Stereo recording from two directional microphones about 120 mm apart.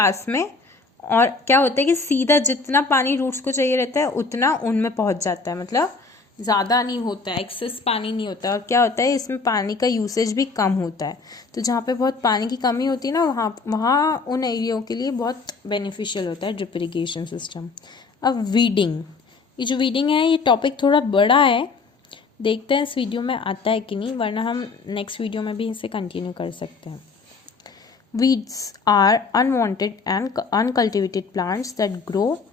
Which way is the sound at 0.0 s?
25° left (ahead or behind).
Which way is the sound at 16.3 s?
40° left (ahead or behind).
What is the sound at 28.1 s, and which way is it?
A woman's voice, 30° left (ahead or behind).